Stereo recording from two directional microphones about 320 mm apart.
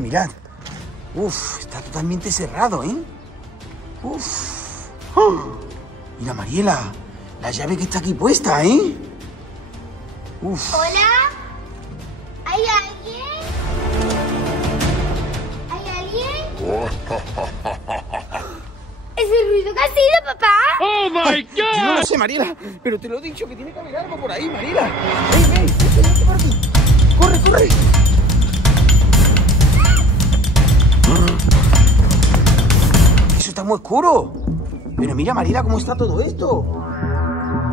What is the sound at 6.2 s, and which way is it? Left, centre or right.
Speech, centre.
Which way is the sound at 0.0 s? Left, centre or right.
Centre.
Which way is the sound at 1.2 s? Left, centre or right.
Centre.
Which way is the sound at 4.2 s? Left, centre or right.
Centre.